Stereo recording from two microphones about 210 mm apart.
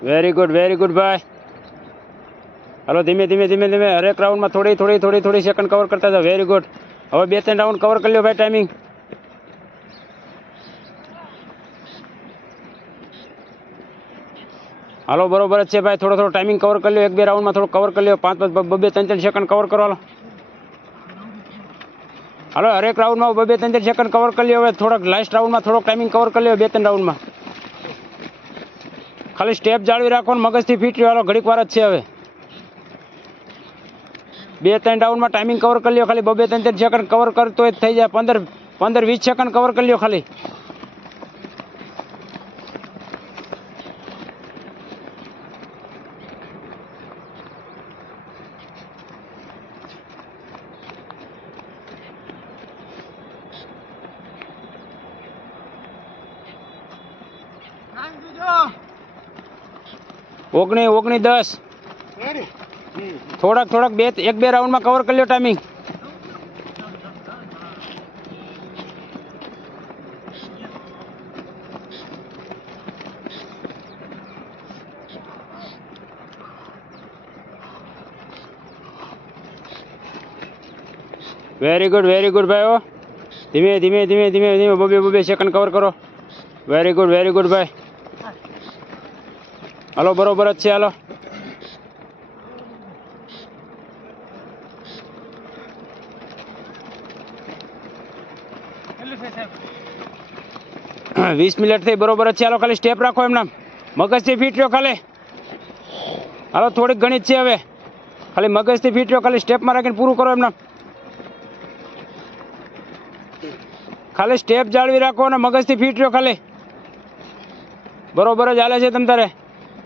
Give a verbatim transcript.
Very good very good ભાઈ. હાલો ધીમે ધીમે ધીમે ધીમે હરેક રાઉન્ડમાં થોડી થોડી થોડી થોડી સેકન્ડ કવર કરતા જાઓ. Very good. હવે બે ત્રણ રાઉન્ડ કવર કરી લો ભાઈ. ટાઈમિંગ હાલો બરોબર જ છે ભાઈ. થોડો થોડો ટાઈમિંગ કવર કરી લો. એક બે રાઉન્ડમાં થોડું કવર કરી લો. પાંચ પાંચ બે ત્રણ ત્રણ સેકન્ડ કવર કરો. હાલો હાલો હરેક રાઉન્ડમાં બે ત્રણ ત્રણ સેકન્ડ કવર કરી લો. હવે થોડોક લાસ્ટ રાઉન્ડમાં થોડોક ટાઈમિંગ કવર કરી લો. બે ત્રણ રાઉન્ડમાં ખાલી સ્ટેપ જાળવી રાખો ને મગજથી ફિટ રહ્યો. હાલો ઘડીક વાર જ છે. હવે બે ત્રણ રાઉન્ડમાં ટાઈમિંગ કવર કરી લો. ખાલી બે ત્રણ ત્રણ સેકન્ડ કવર કરતો જ થઈ જાય. પંદર પંદર વીસ સેકન્ડ કવર કરી લો ખાલી. ઓગણી ઓગણી દસ થોડાક થોડાક બે એક બે રાઉન્ડમાં કવર કરી લો timing. Very good very good ભાઈ. ધીમે ધીમે ધીમે ધીમે ધીમે બબે બબે સેકન્ડ કવર કરો. વેરી ગુડ વેરી ગુડ ભાઈ. હાલો બરોબર જ છે. હાલો વીસ મિનિટ થઈ. બરોબર જ છે. હાલો ખાલી સ્ટેપ રાખો એમના મગજથી ફિટ રહ્યો ખાલી. હાલો થોડીક ઘણી જ છે. હવે ખાલી મગજથી ફિટ રહ્યો. ખાલી સ્ટેપમાં રાખીને પૂરું કરો એમના. ખાલી સ્ટેપ જાળવી રાખો અને મગજથી ફિટ રહ્યો ખાલી. બરોબર જ હાલે છે તમ તારે.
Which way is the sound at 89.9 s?
5° right (ahead or behind).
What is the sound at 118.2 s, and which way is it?
Speech, 5° right (ahead or behind).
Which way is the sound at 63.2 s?
Centre (ahead or behind).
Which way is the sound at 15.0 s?
5° right (ahead or behind).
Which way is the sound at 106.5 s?
5° right (ahead or behind).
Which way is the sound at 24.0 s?
5° right (ahead or behind).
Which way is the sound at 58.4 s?
25° right (ahead or behind).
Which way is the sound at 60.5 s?
5° right (ahead or behind).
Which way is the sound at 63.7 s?
Centre (ahead or behind).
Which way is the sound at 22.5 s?
5° right (ahead or behind).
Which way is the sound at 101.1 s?
5° right (ahead or behind).